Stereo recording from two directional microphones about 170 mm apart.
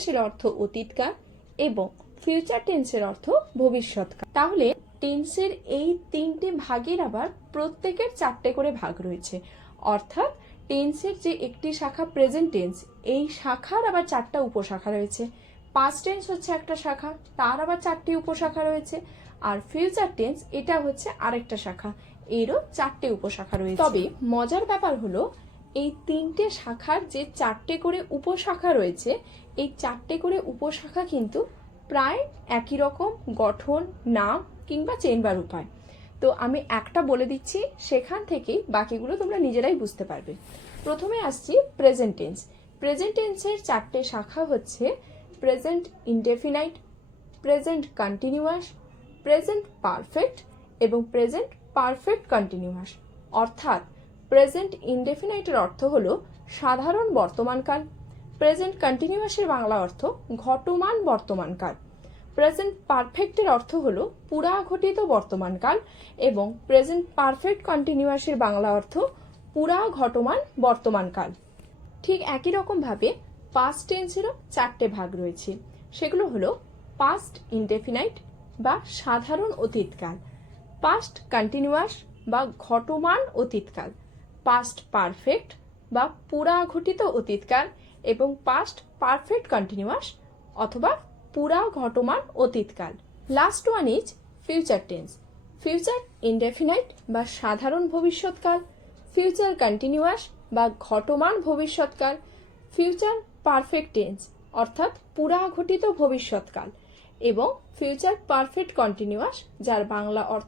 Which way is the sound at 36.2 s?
15° left (ahead or behind).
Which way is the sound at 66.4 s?
25° left (ahead or behind).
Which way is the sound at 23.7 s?
25° left (ahead or behind).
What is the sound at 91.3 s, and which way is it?
A woman's voice, 25° left (ahead or behind).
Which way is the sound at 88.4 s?
25° left (ahead or behind).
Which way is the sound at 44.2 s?
20° left (ahead or behind).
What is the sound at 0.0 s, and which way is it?
A woman's voice, 30° right (ahead or behind).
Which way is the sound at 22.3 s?
15° right (ahead or behind).